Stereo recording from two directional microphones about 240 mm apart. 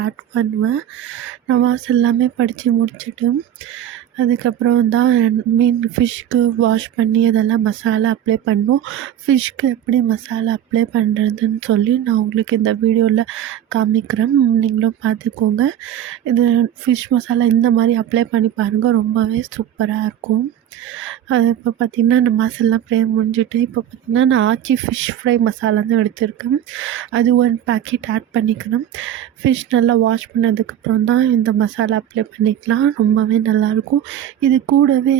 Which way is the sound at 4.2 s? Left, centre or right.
Right.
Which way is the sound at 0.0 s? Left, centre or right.
Right.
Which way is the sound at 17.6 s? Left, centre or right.
Right.